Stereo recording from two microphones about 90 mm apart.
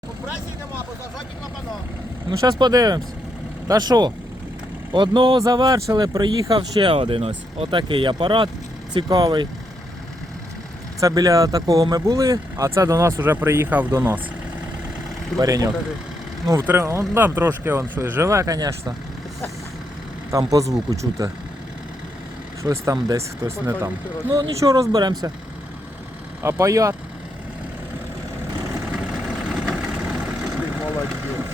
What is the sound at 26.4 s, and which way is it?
Speech, 35° right (ahead or behind).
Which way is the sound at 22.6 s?
35° right (ahead or behind).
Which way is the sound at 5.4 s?
45° right (ahead or behind).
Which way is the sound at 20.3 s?
40° right (ahead or behind).